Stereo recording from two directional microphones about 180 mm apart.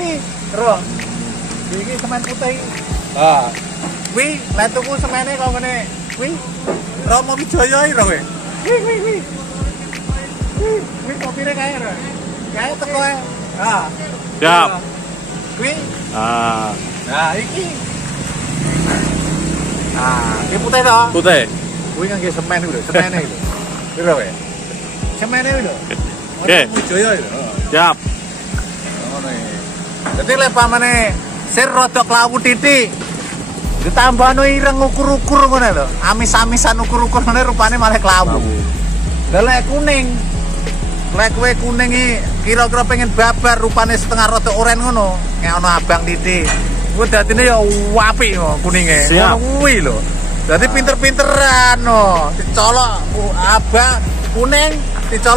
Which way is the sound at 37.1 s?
5° right (ahead or behind).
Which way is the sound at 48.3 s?
5° left (ahead or behind).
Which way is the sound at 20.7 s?
10° left (ahead or behind).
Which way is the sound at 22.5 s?
5° left (ahead or behind).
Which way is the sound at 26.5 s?
5° left (ahead or behind).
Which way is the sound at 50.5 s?
Centre (ahead or behind).